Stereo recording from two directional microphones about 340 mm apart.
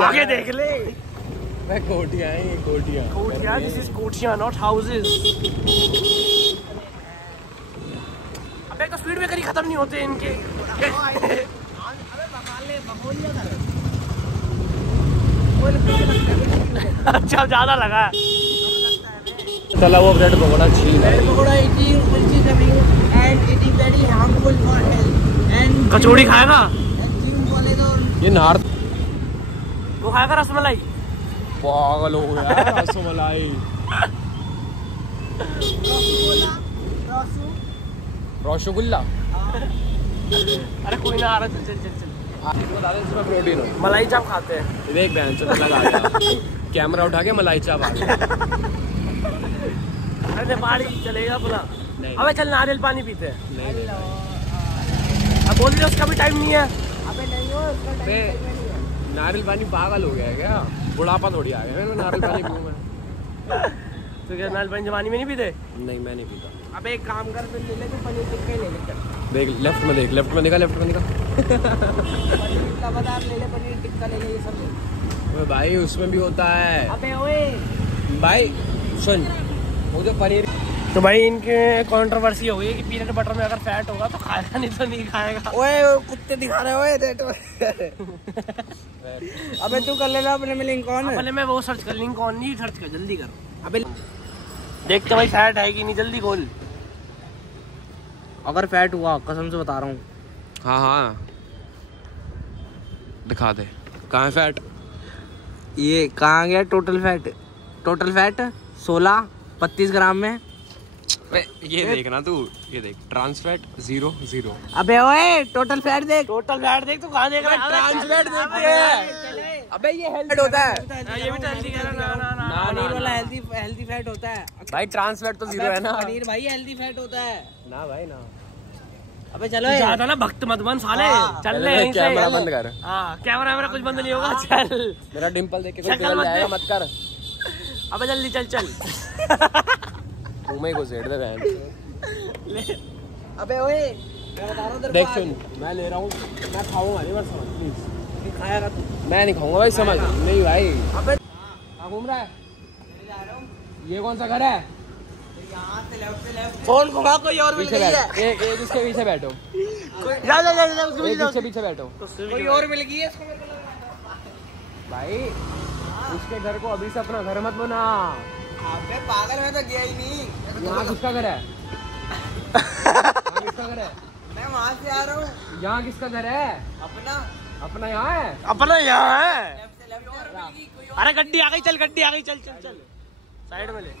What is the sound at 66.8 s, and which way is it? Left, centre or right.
Speech, centre.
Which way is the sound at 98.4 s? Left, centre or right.
Centre.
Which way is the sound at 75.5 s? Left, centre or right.
Left.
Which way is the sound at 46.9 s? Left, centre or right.
Left.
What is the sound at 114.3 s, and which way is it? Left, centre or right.
Speech, right.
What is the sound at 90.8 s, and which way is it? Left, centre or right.
Speech, centre.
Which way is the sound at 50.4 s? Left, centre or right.
Centre.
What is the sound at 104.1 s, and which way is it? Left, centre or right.
Speech, centre.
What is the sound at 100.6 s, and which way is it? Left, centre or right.
Speech, right.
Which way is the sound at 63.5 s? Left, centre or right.
Centre.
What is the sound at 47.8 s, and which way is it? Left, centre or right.
Speech, centre.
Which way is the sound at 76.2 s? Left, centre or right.
Left.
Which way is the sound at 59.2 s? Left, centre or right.
Left.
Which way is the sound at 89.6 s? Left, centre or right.
Centre.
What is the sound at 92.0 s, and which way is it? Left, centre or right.
Speech, centre.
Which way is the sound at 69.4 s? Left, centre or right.
Centre.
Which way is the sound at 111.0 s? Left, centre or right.
Right.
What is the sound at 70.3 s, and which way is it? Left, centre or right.
A man's voice, left.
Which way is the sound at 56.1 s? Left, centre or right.
Centre.